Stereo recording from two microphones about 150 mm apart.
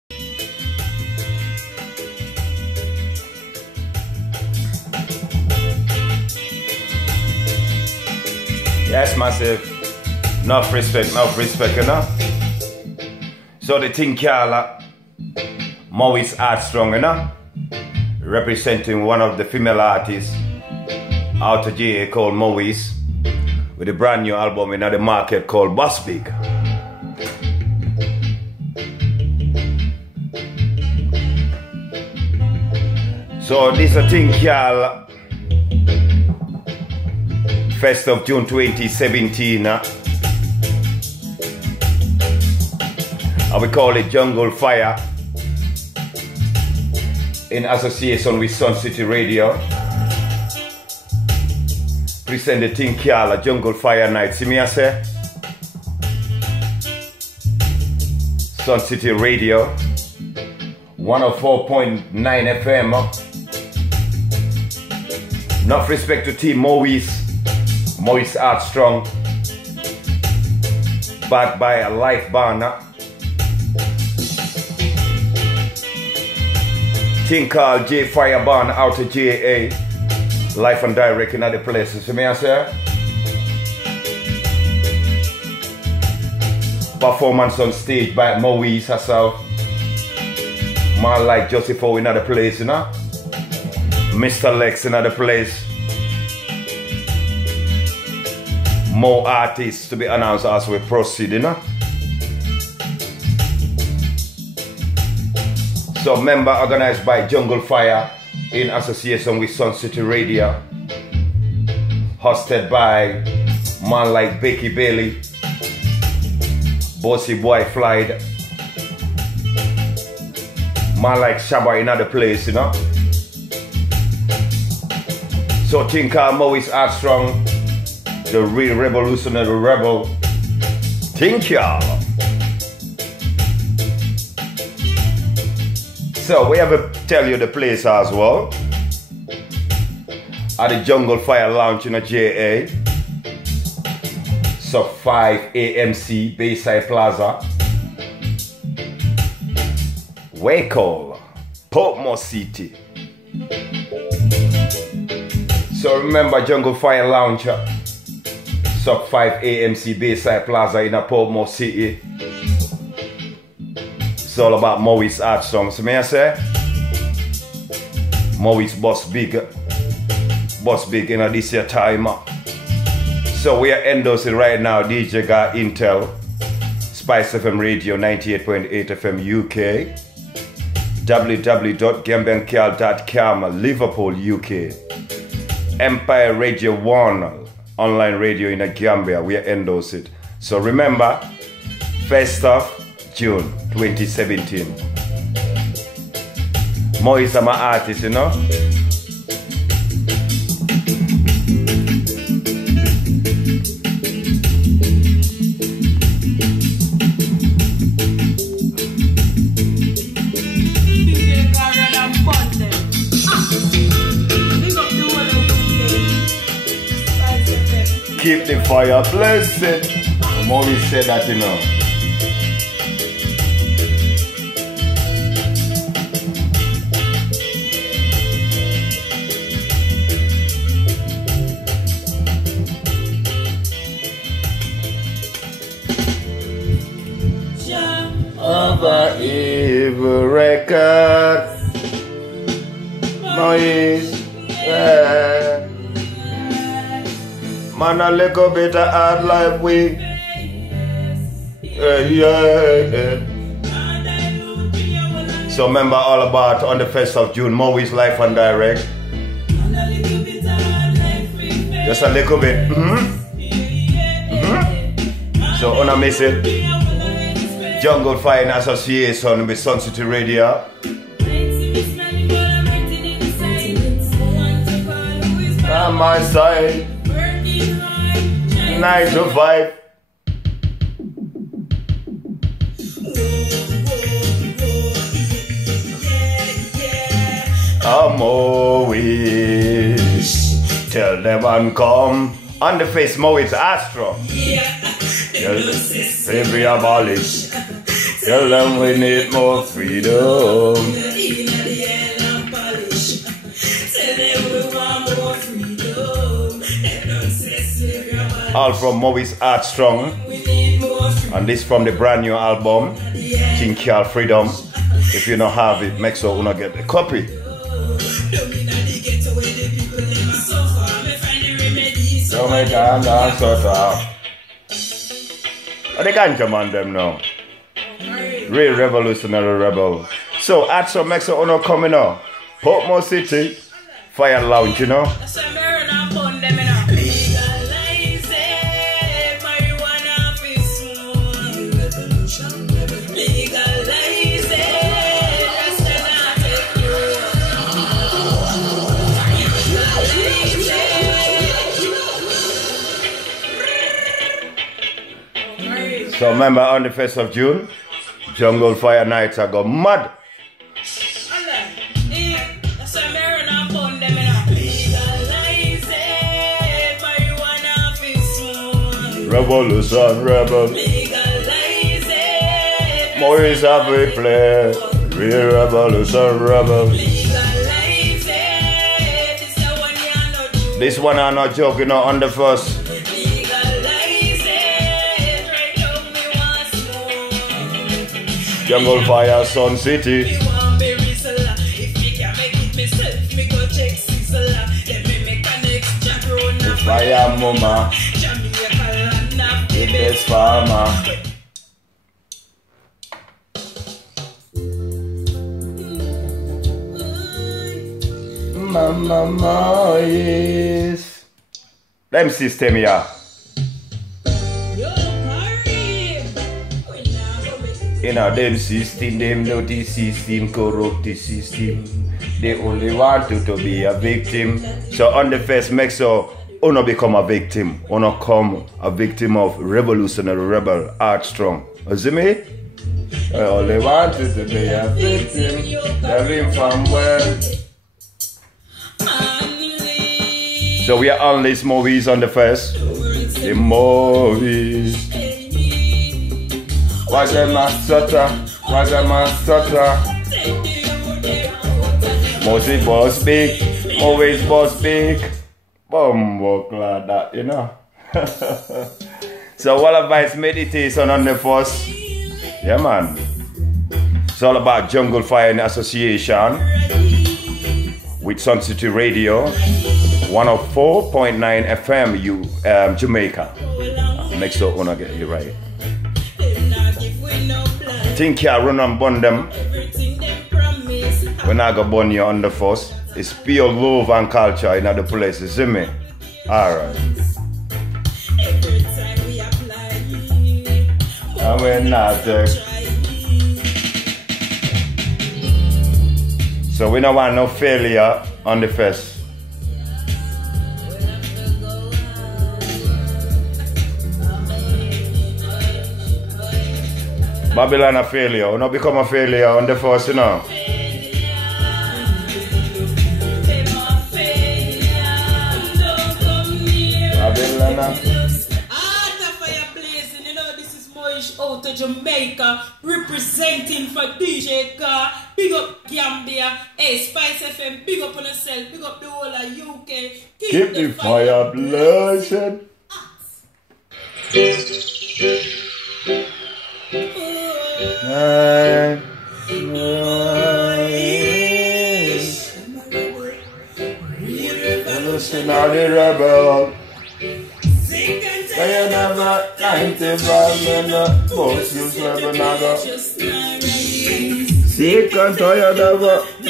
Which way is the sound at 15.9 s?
10° left (ahead or behind).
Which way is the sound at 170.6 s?
5° left (ahead or behind).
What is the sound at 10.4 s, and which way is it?
Speech, 10° left (ahead or behind).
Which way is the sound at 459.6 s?
10° left (ahead or behind).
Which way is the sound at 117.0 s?
Centre (ahead or behind).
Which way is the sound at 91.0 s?
10° left (ahead or behind).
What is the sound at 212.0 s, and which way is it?
Music, 15° right (ahead or behind).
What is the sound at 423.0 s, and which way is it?
Speech, 5° left (ahead or behind).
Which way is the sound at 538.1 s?
20° left (ahead or behind).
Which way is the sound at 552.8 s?
20° right (ahead or behind).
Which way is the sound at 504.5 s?
30° right (ahead or behind).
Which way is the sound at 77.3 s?
15° left (ahead or behind).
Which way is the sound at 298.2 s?
15° left (ahead or behind).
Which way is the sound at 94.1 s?
10° left (ahead or behind).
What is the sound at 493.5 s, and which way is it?
Music, 35° right (ahead or behind).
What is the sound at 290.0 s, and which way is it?
Music, 25° right (ahead or behind).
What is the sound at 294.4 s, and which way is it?
Music, 30° right (ahead or behind).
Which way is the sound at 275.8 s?
10° left (ahead or behind).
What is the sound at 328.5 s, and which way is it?
Speech, 5° left (ahead or behind).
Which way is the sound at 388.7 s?
Centre (ahead or behind).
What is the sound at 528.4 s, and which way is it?
Music, 30° right (ahead or behind).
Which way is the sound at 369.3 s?
10° left (ahead or behind).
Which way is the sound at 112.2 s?
5° left (ahead or behind).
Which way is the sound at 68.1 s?
10° left (ahead or behind).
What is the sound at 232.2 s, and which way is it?
Music, 30° right (ahead or behind).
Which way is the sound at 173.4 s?
Centre (ahead or behind).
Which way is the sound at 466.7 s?
35° right (ahead or behind).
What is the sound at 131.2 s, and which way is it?
Speech, 5° left (ahead or behind).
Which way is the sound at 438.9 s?
30° right (ahead or behind).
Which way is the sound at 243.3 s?
5° left (ahead or behind).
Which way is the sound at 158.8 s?
10° left (ahead or behind).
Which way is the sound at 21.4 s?
10° left (ahead or behind).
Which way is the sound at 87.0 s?
15° left (ahead or behind).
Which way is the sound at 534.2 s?
30° right (ahead or behind).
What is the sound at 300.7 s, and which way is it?
Music, 25° right (ahead or behind).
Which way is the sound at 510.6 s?
35° right (ahead or behind).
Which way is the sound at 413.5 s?
30° right (ahead or behind).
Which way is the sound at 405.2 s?
30° right (ahead or behind).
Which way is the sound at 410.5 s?
5° right (ahead or behind).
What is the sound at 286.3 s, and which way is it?
Music, 25° right (ahead or behind).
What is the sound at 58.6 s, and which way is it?
Speech, 10° left (ahead or behind).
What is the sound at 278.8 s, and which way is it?
Mantra, 5° left (ahead or behind).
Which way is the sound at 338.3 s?
25° right (ahead or behind).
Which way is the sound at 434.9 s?
35° right (ahead or behind).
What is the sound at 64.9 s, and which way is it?
Music, 25° right (ahead or behind).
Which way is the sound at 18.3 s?
10° left (ahead or behind).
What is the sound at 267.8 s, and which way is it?
A man's voice, 5° left (ahead or behind).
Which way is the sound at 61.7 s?
10° left (ahead or behind).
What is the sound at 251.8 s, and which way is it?
Mantra, centre (ahead or behind).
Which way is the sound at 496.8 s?
5° left (ahead or behind).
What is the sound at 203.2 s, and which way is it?
Music, 75° right (ahead or behind).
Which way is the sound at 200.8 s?
60° right (ahead or behind).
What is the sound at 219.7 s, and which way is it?
Speech, 30° right (ahead or behind).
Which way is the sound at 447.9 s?
10° left (ahead or behind).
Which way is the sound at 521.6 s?
25° right (ahead or behind).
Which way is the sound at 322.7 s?
25° right (ahead or behind).